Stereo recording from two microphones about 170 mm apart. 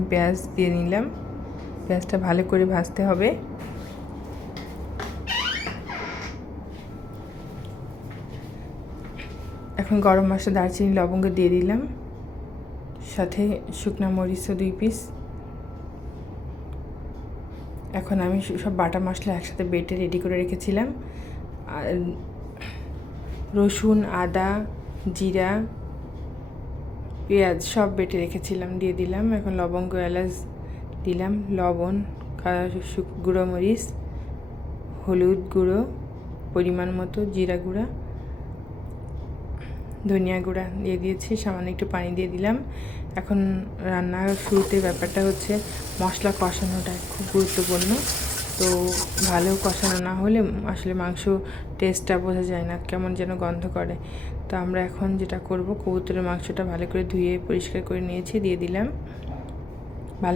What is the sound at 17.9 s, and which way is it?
A woman's voice, 15° left (ahead or behind).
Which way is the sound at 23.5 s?
10° left (ahead or behind).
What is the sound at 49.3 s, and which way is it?
A woman's voice, 5° left (ahead or behind).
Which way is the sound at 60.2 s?
5° left (ahead or behind).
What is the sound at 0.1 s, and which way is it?
A woman's voice, 20° left (ahead or behind).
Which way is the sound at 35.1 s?
5° left (ahead or behind).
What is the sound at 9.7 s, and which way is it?
A woman's voice, 15° left (ahead or behind).